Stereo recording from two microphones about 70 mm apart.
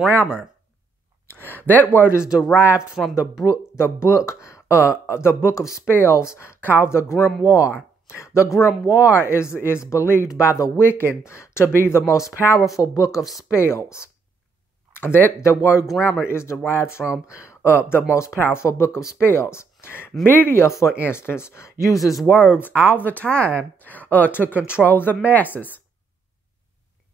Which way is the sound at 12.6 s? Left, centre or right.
Left.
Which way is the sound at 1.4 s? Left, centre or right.
Left.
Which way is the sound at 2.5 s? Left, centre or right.
Right.